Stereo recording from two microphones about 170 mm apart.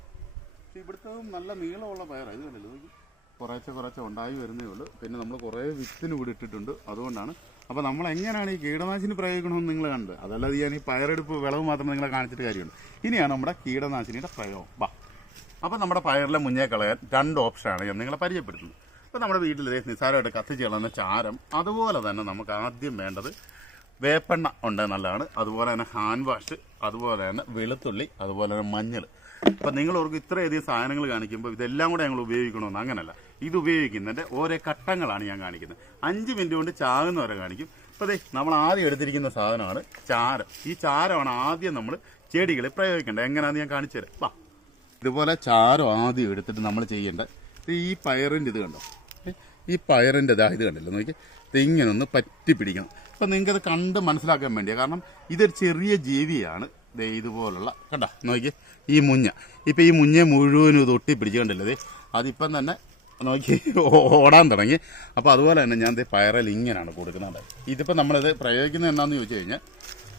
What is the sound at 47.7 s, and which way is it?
Speech, 20° left (ahead or behind).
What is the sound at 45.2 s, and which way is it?
Speech, 30° left (ahead or behind).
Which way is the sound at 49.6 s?
65° left (ahead or behind).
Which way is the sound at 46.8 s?
35° left (ahead or behind).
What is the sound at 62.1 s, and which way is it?
A man's voice, 35° left (ahead or behind).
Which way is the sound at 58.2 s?
60° left (ahead or behind).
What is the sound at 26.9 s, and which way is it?
A man's voice, 15° left (ahead or behind).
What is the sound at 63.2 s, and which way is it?
A man's voice, 45° left (ahead or behind).